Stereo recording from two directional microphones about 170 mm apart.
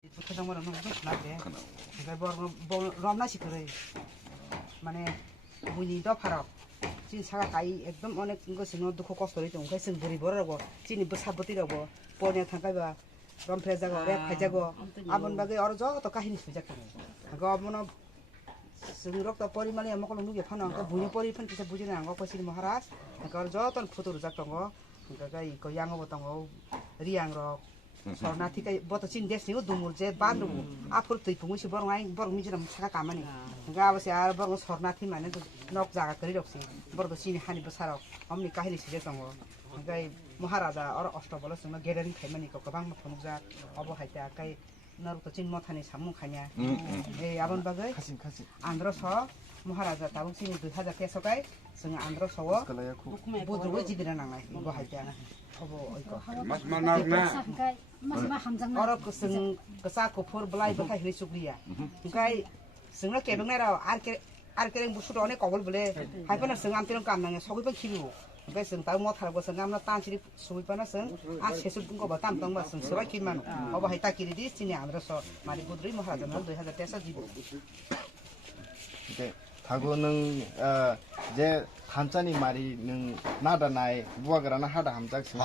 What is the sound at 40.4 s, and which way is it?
Speech, 15° left (ahead or behind).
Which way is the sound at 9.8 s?
5° left (ahead or behind).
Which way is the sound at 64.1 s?
10° left (ahead or behind).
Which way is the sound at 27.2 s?
10° left (ahead or behind).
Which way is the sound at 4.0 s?
45° right (ahead or behind).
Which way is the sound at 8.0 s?
10° left (ahead or behind).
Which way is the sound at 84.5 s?
5° left (ahead or behind).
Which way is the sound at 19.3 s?
20° left (ahead or behind).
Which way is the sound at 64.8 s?
5° right (ahead or behind).